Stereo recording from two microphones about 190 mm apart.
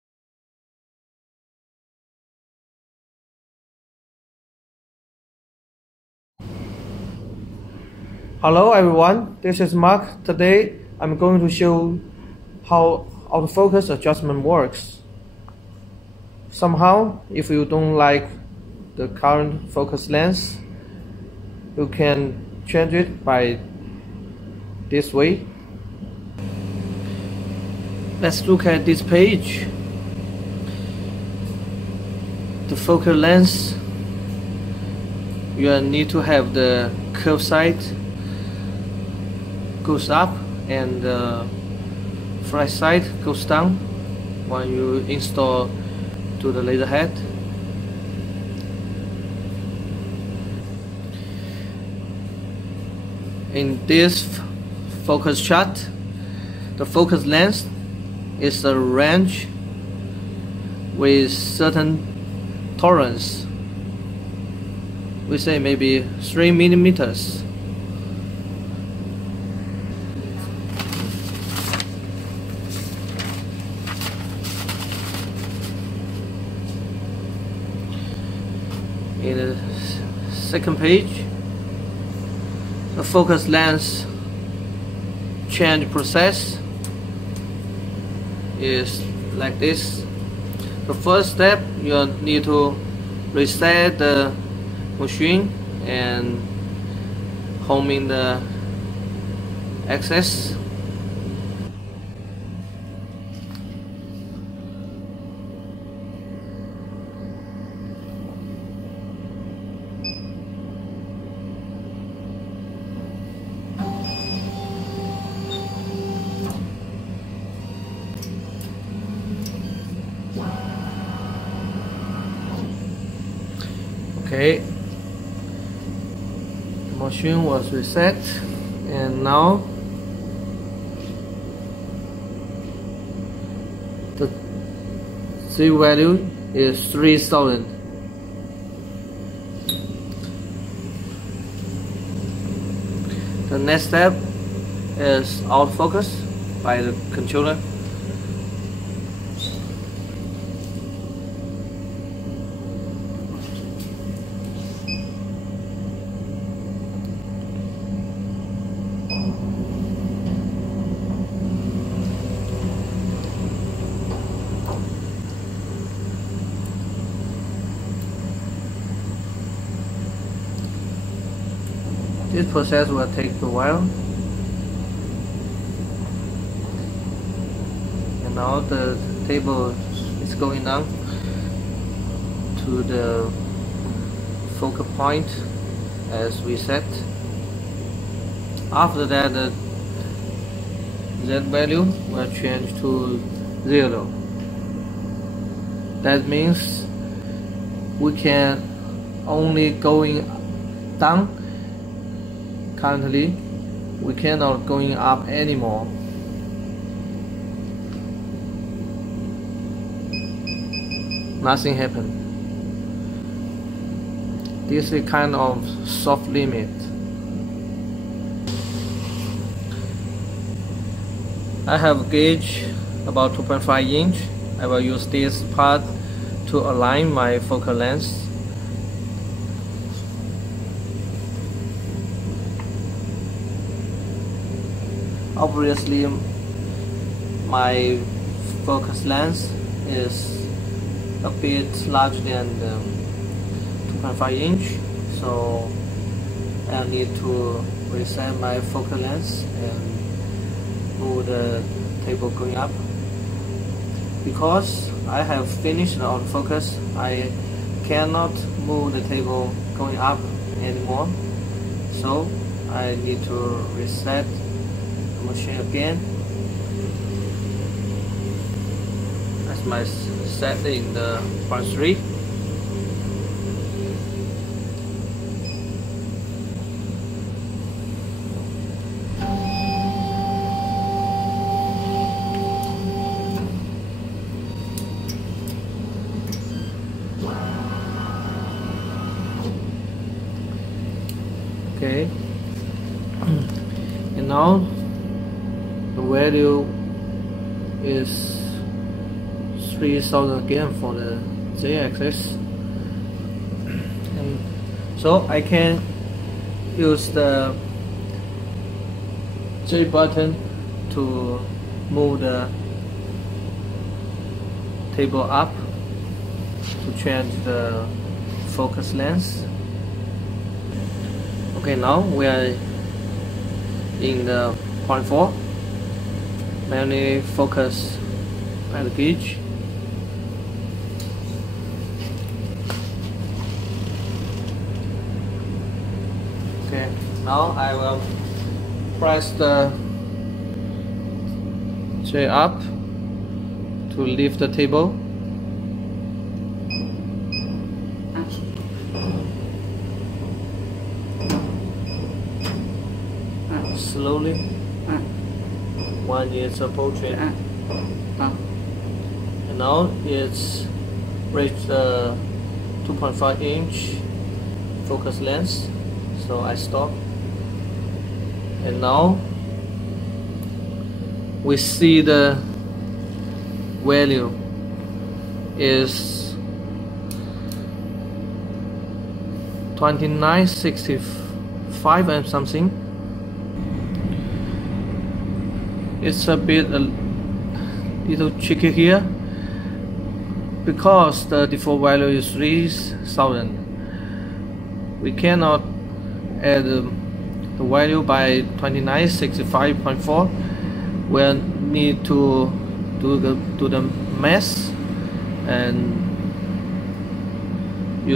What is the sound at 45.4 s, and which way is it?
Speech, centre (ahead or behind).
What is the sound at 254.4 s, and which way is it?
Speech, 10° left (ahead or behind).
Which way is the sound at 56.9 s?
Centre (ahead or behind).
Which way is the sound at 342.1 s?
5° right (ahead or behind).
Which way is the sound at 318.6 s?
10° left (ahead or behind).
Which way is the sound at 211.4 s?
5° right (ahead or behind).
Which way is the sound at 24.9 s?
10° left (ahead or behind).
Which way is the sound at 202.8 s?
15° right (ahead or behind).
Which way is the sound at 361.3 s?
25° left (ahead or behind).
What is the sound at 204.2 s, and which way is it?
Speech, 15° right (ahead or behind).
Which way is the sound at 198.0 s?
15° right (ahead or behind).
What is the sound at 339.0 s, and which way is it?
Speech, 25° left (ahead or behind).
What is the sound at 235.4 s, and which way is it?
Speech, 15° left (ahead or behind).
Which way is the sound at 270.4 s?
Centre (ahead or behind).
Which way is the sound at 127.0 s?
10° right (ahead or behind).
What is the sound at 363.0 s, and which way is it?
Speech, 25° left (ahead or behind).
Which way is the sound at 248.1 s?
15° left (ahead or behind).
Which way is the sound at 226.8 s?
5° left (ahead or behind).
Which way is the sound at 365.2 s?
30° left (ahead or behind).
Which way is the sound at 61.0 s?
Centre (ahead or behind).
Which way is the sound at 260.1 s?
15° left (ahead or behind).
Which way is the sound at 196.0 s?
10° right (ahead or behind).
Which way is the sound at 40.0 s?
Centre (ahead or behind).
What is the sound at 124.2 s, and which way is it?
Speech, centre (ahead or behind).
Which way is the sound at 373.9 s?
5° right (ahead or behind).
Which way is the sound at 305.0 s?
10° left (ahead or behind).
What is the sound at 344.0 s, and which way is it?
Speech, 5° right (ahead or behind).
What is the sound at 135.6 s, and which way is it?
Speech, 10° right (ahead or behind).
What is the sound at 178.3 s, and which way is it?
Speech, 10° left (ahead or behind).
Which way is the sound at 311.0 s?
5° left (ahead or behind).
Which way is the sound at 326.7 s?
5° right (ahead or behind).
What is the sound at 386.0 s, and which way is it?
Speech, 5° right (ahead or behind).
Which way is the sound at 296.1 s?
15° right (ahead or behind).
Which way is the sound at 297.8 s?
10° right (ahead or behind).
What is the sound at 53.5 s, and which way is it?
Speech, centre (ahead or behind).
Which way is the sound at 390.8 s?
5° right (ahead or behind).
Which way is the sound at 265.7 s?
10° left (ahead or behind).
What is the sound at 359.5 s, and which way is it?
Speech, 25° left (ahead or behind).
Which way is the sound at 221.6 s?
Centre (ahead or behind).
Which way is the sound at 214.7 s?
5° right (ahead or behind).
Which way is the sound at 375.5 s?
5° right (ahead or behind).